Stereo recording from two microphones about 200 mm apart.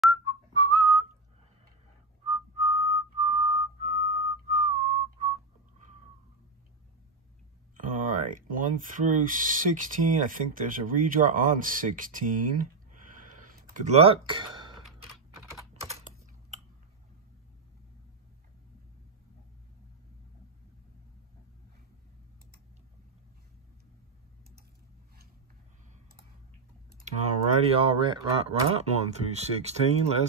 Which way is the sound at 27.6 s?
30° right (ahead or behind).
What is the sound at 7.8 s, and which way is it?
Speech, 40° right (ahead or behind).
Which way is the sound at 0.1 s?
15° right (ahead or behind).